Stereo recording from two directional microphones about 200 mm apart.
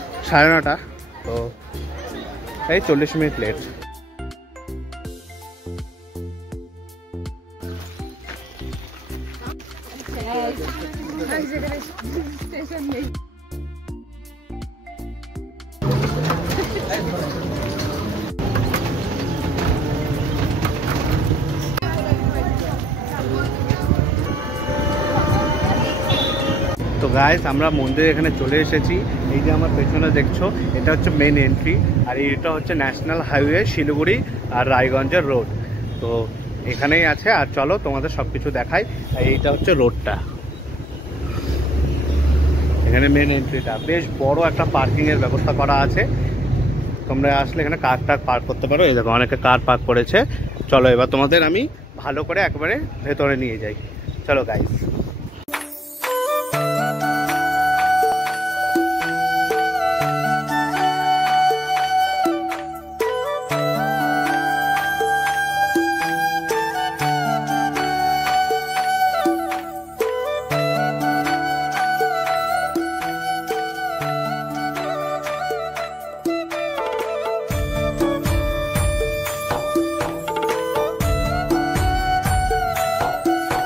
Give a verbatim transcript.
সাড়ে নটা, তো এই চল্লিশ মিনিট লেট। তো গাইস আমরা মন্দিরে এখানে চলে এসেছি। এই যে আমার পেছনে দেখছো এটা হচ্ছে মেন এন্ট্রি, আর এটা হচ্ছে ন্যাশনাল হাইওয়ে শিলিগুড়ি আর রায়গঞ্জের রোড। তো এখানেই আছে, আর চলো তোমাদের সব কিছু দেখাই। এইটা হচ্ছে রোডটা, এখানে মেন এন্ট্রিটা। বেশ বড় একটা পার্কিংয়ের ব্যবস্থা করা আছে, তোমরা আসলে এখানে কার টার পার্ক করতে পারো। এই দেখো অনেকে কার পার্ক করেছে। চলো এবার তোমাদের আমি ভালো করে একবারে ভেতরে নিয়ে যাই। চলো গাইস।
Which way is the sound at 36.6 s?
10° left (ahead or behind).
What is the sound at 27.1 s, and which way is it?
Speech, 10° left (ahead or behind).